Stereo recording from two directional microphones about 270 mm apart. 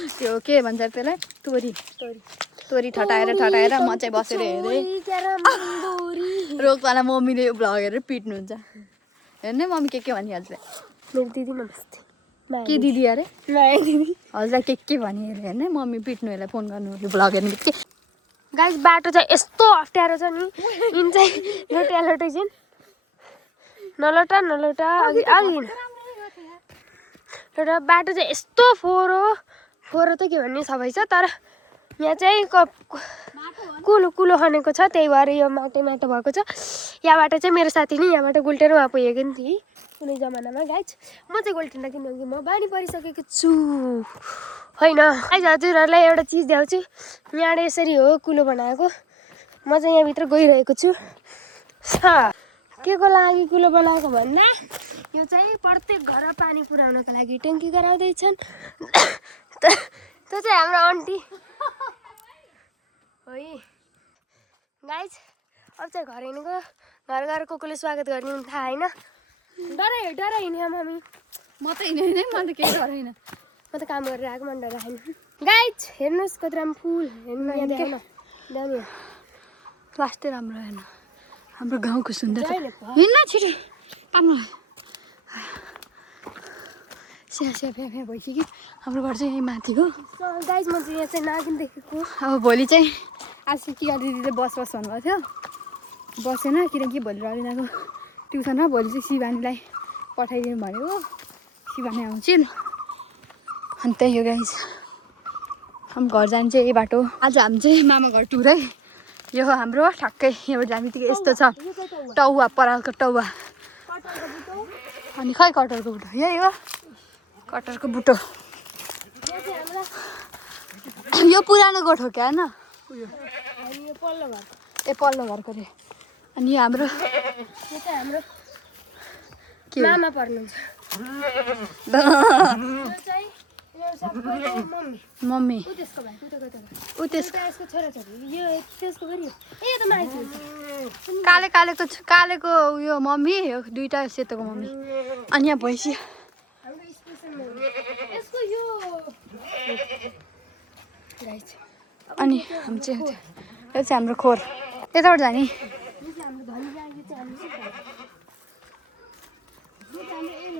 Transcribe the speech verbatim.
त्यो के भन्छ त्यसलाई तोरी तोरी ठटाएर ठटाएर म चाहिँ बसेर हेर्दै रोकवाला मम्मीले यो भ्लग हेरेर पिट्नुहुन्छ हेर्ने मम्मी के के भनिहाल्छ मेरो दिदीमा बस्थे के दिदी अरे हजुर के के भनि हेर्ने मम्मी पिट्नुलाई फोन गर्नु यो भ्लग हेर्ने बित्तिकै गाइस बाटो चाहिँ यस्तो अप्ठ्यारो छ नि इन चाहिँ लोटा लोटा चाहिँ नलोटा नलोटा अघि अघि एउटा बाटो चाहिँ यस्तो फोहोरो फोहोरो त के भन्ने सबै छ तर यहाँ चाहिँ कुलो कुलो खनेको छ त्यही भएर यो माटो माटो भएको छ यहाँबाट चाहिँ मेरो साथी नि यहाँबाट गुल्टेर उहाँ पुगेको नि थिएँ कुनै जमानामा गाइज म चाहिँ गुल्टेन किनकि म बानी परिसकेको छु होइन गाइज हजुरहरूलाई एउटा चिज देखाउँछु यहाँ यसरी हो कुलो बनाएको म चाहिँ यहाँभित्र गइरहेको छु के को लागि कुलो बनाएको भन्दा यो चाहिँ प्रत्येक घर पानी पुर्याउनको लागि ट्याङ्की गराउँदैछन् त्यो चाहिँ हाम्रो आन्टी है गाइज अब चाहिँ घर हिँडेको घर घर को कोले स्वागत गर्ने हुन् थाहा होइन डराइ डराइ हिँड्यो मम्मी म त हिँड्दैन म त केही डराइन म त काम गरेर आएको मन डराएन गाइज हेर्नुहोस् कति राम्रो फुल हेर्नु यहाँ देख्नु दामी लास्टै राम्रो हेर्नु हाम्रो गाउँको सुन्दरता हिँड्न छिटो राम्रो स्या स्या फ्या फ्या भइसक्यो हाम्रो घर चाहिँ यहीँ माथि हो गाइज म चाहिँ यहाँ चाहिँ नागिन देखेको अब भोलि चाहिँ आज टिका दिदी चाहिँ बस बस भन्नुभएको थियो बसेन किनकि भोलि रविनाको ट्युसन हो भोलि चाहिँ शिवानीलाई पठाइदिनु भनेको शिवानी आउँछिन् अनि त्यही हो गाइज हाम्रो घर जानु चाहिँ यही बाटो आज हामी चाहिँ मामा घर टुर है यो हो हाम्रो ठ्याक्कै यहाँबाट जाने बित्तिकै यस्तो छ टौवा परालको टौवा अनि खै कटहरको बुटो यही हो कटहरको बुटो यो पुरानो गोठो क्या होइन ए पल्लो घरको रे अनि हाम्रो हाम्रो मामा पर्नुहुन्छ मम्मी काले कालेको कालेको उयो मम्मी हो दुईटा सेतोको मम्मी अनि यहाँ भैँसी अनि हामी चाहिँ यो चाहिँ हाम्रो खोर यताबाट जाने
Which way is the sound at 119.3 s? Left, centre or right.
Left.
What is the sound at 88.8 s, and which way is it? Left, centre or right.
Speech, centre.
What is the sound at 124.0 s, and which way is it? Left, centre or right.
Speech, left.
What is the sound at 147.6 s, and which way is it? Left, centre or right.
Speech, right.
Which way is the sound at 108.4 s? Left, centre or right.
Centre.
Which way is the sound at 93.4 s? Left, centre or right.
Centre.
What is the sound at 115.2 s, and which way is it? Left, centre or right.
Speech, centre.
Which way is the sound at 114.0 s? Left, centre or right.
Centre.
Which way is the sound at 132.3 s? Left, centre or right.
Centre.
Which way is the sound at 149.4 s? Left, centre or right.
Right.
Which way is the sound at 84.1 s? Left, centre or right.
Right.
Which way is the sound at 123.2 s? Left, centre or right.
Left.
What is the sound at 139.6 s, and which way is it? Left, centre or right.
Speech, left.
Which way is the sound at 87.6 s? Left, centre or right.
Centre.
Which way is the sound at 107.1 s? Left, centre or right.
Centre.